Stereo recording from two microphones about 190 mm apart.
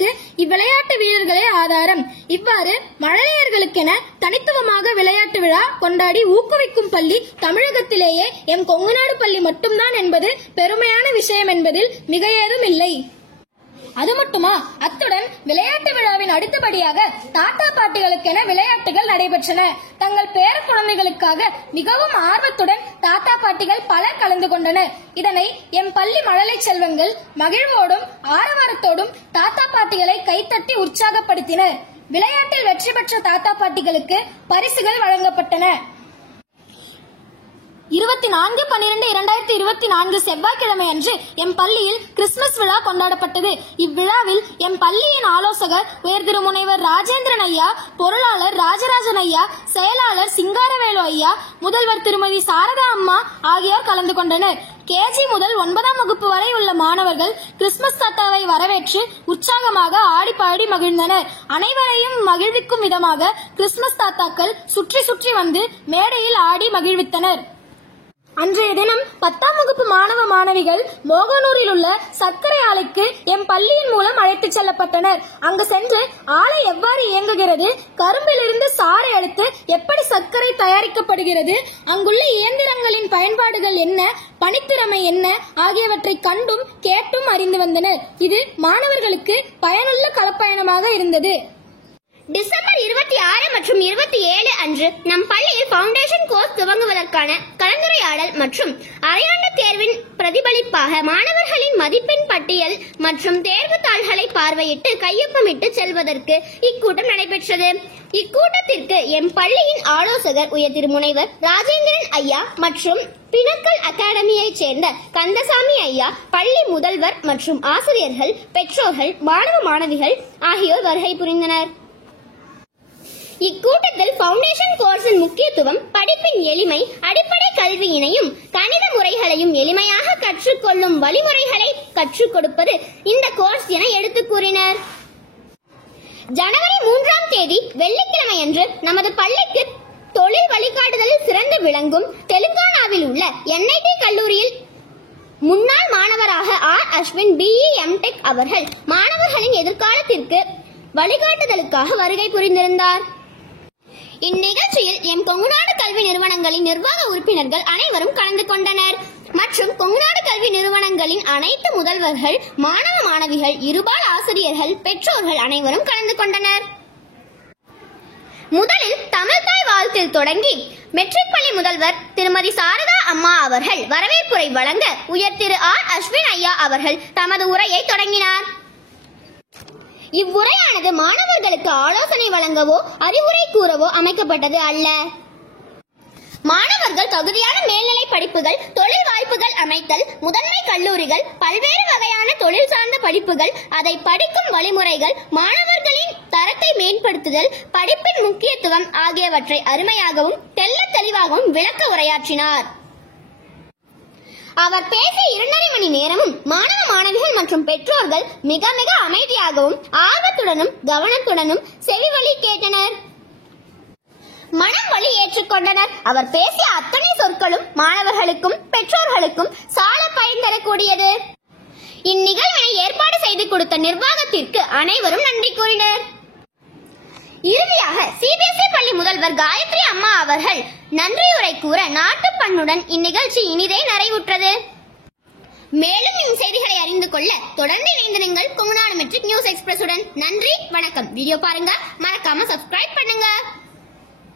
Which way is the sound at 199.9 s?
40° left (ahead or behind).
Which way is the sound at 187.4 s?
25° left (ahead or behind).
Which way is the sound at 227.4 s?
15° right (ahead or behind).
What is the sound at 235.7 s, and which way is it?
A woman's voice, 40° left (ahead or behind).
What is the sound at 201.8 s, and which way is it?
A child's voice, 35° left (ahead or behind).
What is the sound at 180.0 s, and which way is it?
A child's voice, 20° left (ahead or behind).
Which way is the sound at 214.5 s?
25° left (ahead or behind).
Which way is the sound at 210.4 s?
20° left (ahead or behind).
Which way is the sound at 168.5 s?
5° left (ahead or behind).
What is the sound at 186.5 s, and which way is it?
A child's voice, 5° left (ahead or behind).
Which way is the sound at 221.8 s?
Centre (ahead or behind).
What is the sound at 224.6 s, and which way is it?
A child's voice, 5° left (ahead or behind).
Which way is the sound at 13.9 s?
30° left (ahead or behind).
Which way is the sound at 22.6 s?
50° left (ahead or behind).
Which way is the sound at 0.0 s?
45° left (ahead or behind).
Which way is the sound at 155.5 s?
35° left (ahead or behind).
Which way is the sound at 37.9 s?
15° left (ahead or behind).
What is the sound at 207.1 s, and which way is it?
A child's voice, 20° left (ahead or behind).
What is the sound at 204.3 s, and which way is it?
A child's voice, 25° left (ahead or behind).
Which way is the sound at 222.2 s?
Centre (ahead or behind).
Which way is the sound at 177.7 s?
Centre (ahead or behind).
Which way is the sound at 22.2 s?
45° left (ahead or behind).